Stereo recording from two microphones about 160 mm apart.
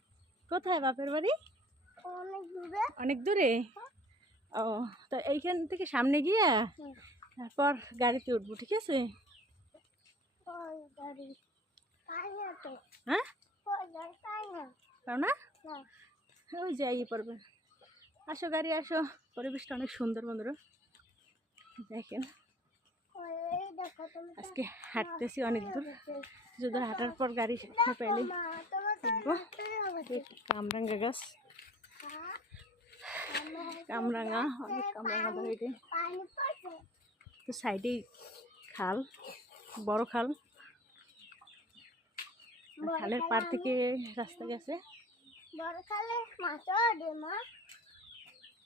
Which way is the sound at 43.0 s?
20° right (ahead or behind).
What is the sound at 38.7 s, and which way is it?
Speech, 15° left (ahead or behind).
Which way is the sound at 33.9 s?
10° right (ahead or behind).